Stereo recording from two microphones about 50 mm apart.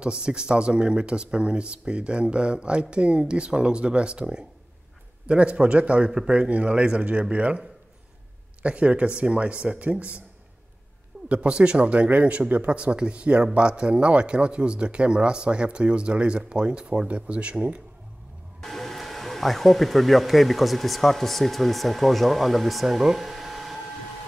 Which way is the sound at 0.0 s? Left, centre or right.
Centre.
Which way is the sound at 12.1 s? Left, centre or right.
Right.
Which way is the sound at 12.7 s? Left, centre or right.
Right.